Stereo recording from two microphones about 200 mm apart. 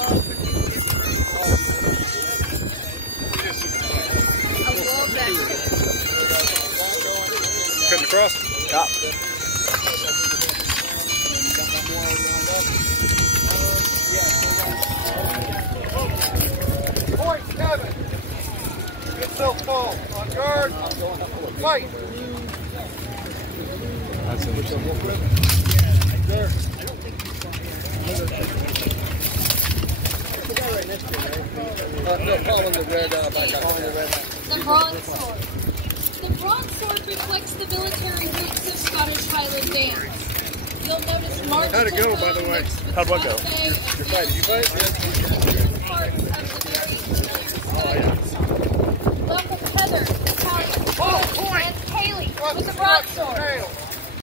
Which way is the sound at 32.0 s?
55° right (ahead or behind).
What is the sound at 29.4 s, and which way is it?
Pigeon, 5° left (ahead or behind).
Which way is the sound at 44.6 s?
10° left (ahead or behind).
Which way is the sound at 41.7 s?
50° right (ahead or behind).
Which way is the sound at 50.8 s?
10° right (ahead or behind).